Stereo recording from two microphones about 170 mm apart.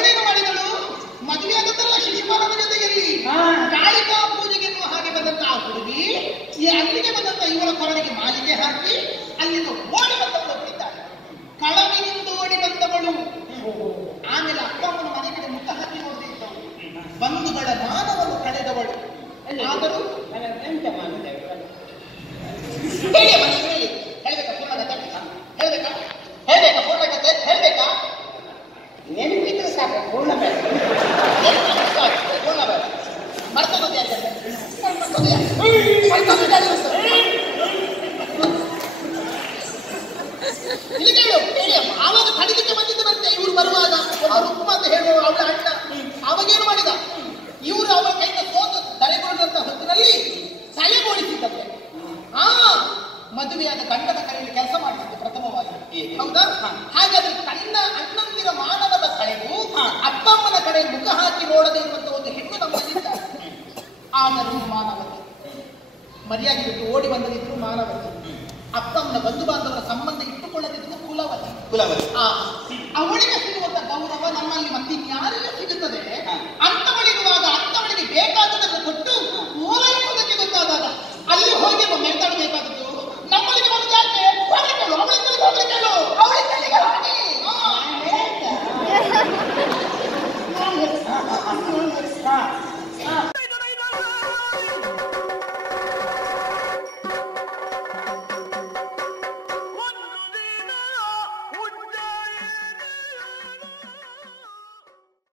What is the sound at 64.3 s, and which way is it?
Speech, centre (ahead or behind).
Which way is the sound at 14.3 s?
Centre (ahead or behind).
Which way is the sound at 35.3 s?
Centre (ahead or behind).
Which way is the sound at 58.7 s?
35° left (ahead or behind).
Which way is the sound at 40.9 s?
Centre (ahead or behind).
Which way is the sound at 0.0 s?
Centre (ahead or behind).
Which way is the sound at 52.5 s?
Centre (ahead or behind).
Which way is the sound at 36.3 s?
Centre (ahead or behind).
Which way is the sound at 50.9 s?
Centre (ahead or behind).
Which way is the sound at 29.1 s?
Centre (ahead or behind).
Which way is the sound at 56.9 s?
35° left (ahead or behind).